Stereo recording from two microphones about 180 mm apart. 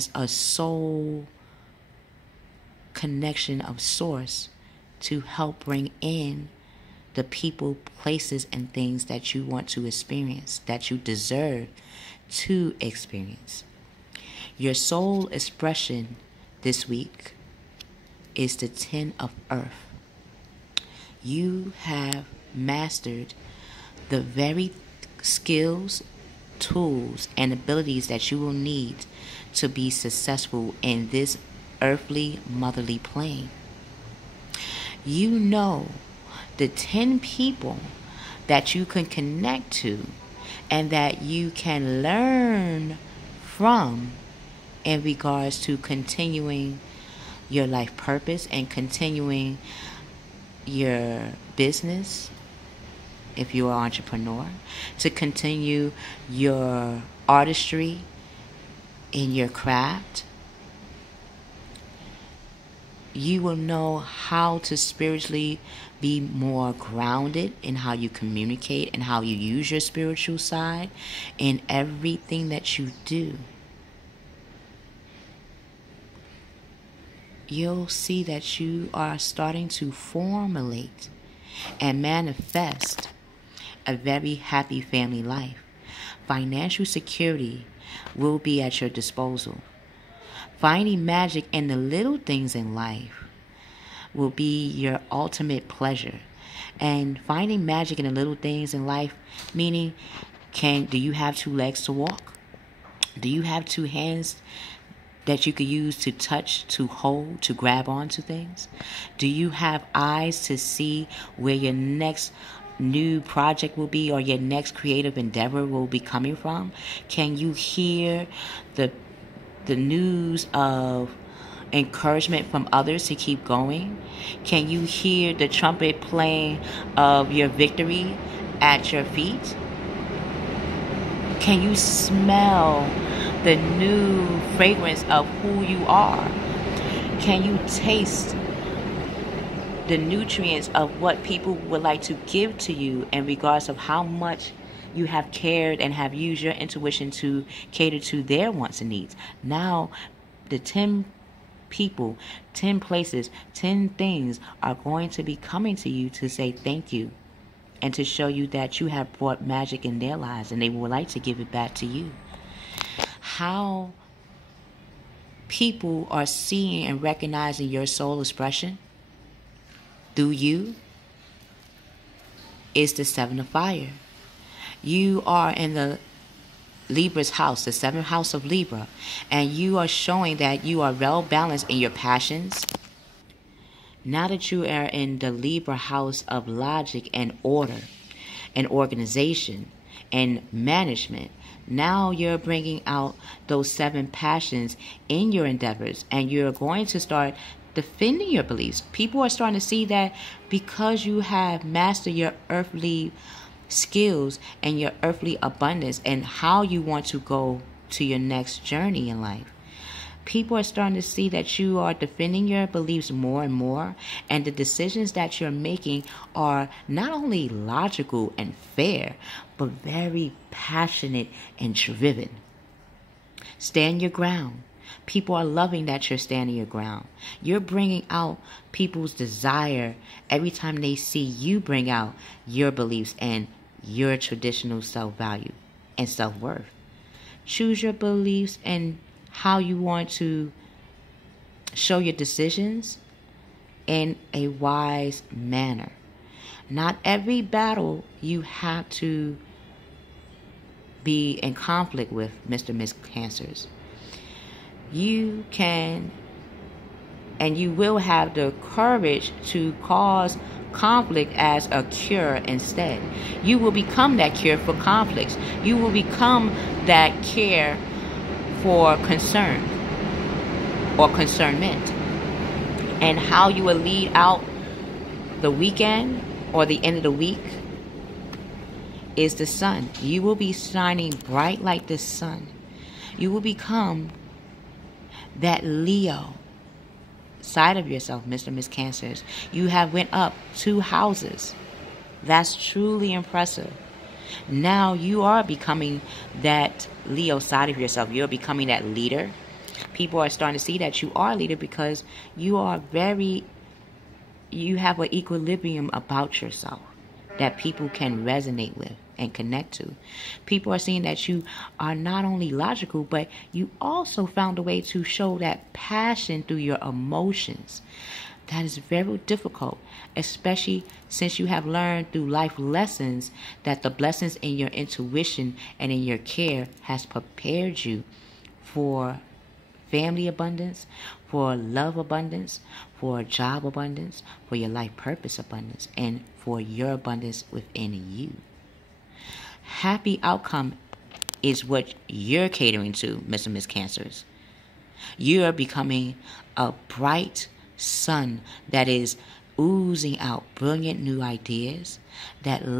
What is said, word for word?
a soul connection of source to help bring in the people, places, and things that you want to experience, that you deserve to experience. Your soul expression this week is the Ten of Earth. You have mastered the very skills, tools, and abilities that you will need to be successful in this earthly, motherly plane. You know the ten people that you can connect to and that you can learn from in regards to continuing your life purpose and continuing your business, if you are an entrepreneur, to continue your artistry in your craft. You will know how to spiritually be more grounded in how you communicate and how you use your spiritual side in everything that you do. You'll see that you are starting to formulate and manifest a very happy family life. Financial security will be at your disposal. Finding magic in the little things in life will be your ultimate pleasure. And finding magic in the little things in life, meaning, can do you have two legs to walk? Do you have two hands that you could use to touch, to hold, to grab onto things? Do you have eyes to see where your next new project will be or your next creative endeavor will be coming from? Can you hear the the news of encouragement from others to keep going? Can you hear the trumpet playing of your victory at your feet? Can you smell the new fragrance of who you are? Can you taste the nutrients of what people would like to give to you in regards of how much you have cared and have used your intuition to cater to their wants and needs? Now, the ten people, ten places, ten things are going to be coming to you to say thank you and to show you that you have brought magic in their lives and they would like to give it back to you. How people are seeing and recognizing your soul expression through you is the Seven of Fire. You are in the Libra's house, the seventh house of Libra, and you are showing that you are well balanced in your passions, Now that you are in the Libra house of logic and order and organization and management, now you're bringing out those seven passions in your endeavors, and you're going to start defending your beliefs. People are starting to see that because you have mastered your earthly skills and your earthly abundance and how you want to go to your next journey in life. People are starting to see that you are defending your beliefs more and more, and the decisions that you're making are not only logical and fair, but very passionate and driven. Stand your ground. People are loving that you're standing your ground. You're bringing out people's desire every time they see you bring out your beliefs and your traditional self-value and self-worth. Choose your beliefs and how you want to show your decisions in a wise manner. Not every battle you have to be in conflict with, Mister and Miss Cancers. You can and you will have the courage to cause conflict as a cure instead. You will become that cure for conflicts. You will become that care for concern or concernment. And how you will lead out the weekend or the end of the week is the sun. You will be shining bright like the sun. You will become that Leo side of yourself, Mister and Miss Cancers. You have went up two houses. That's truly impressive. Now you are becoming that Leo side of yourself. You're becoming that leader. People are starting to see that you are a leader because you are very, you have an equilibrium about yourself that people can resonate with and connect to. People are seeing that you are not only logical, but you also found a way to show that passion through your emotions. That is very difficult, especially since you have learned through life lessons that the blessings in your intuition and in your care has prepared you for family abundance, for love abundance, for job abundance, for your life purpose abundance, and for your abundance within you. Happy outcome is what you're catering to, Mister and Miss Cancers. You are becoming a bright sun that is oozing out brilliant new ideas that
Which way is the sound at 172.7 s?
Centre (ahead or behind).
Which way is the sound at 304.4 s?
10° left (ahead or behind).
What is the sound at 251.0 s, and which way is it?
Speech, 10° left (ahead or behind).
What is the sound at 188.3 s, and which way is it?
Speech, 5° left (ahead or behind).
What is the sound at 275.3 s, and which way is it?
Speech, 10° left (ahead or behind).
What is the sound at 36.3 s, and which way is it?
Speech, centre (ahead or behind).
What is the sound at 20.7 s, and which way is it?
Speech, centre (ahead or behind).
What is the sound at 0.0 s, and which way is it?
Speech, centre (ahead or behind).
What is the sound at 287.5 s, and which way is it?
Speech, centre (ahead or behind).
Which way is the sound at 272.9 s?
5° left (ahead or behind).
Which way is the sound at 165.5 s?
Centre (ahead or behind).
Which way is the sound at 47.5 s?
Centre (ahead or behind).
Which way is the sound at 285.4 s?
5° left (ahead or behind).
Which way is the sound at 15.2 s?
Centre (ahead or behind).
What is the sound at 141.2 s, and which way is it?
Speech, centre (ahead or behind).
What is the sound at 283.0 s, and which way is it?
Speech, centre (ahead or behind).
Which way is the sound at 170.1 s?
Centre (ahead or behind).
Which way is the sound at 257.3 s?
10° left (ahead or behind).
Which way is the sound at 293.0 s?
5° left (ahead or behind).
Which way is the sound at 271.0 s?
5° left (ahead or behind).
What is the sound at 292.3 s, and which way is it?
Speech, 20° left (ahead or behind).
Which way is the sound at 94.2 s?
5° right (ahead or behind).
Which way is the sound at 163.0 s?
Centre (ahead or behind).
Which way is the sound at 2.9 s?
Centre (ahead or behind).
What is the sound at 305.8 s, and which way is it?
Speech, 10° left (ahead or behind).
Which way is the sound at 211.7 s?
5° left (ahead or behind).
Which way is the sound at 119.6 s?
5° right (ahead or behind).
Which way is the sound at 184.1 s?
5° left (ahead or behind).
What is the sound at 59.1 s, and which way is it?
Speech, centre (ahead or behind).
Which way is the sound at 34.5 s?
Centre (ahead or behind).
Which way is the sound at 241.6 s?
5° left (ahead or behind).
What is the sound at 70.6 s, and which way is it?
Speech, centre (ahead or behind).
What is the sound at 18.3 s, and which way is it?
Speech, centre (ahead or behind).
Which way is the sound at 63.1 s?
5° left (ahead or behind).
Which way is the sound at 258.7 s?
5° left (ahead or behind).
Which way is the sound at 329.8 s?
5° left (ahead or behind).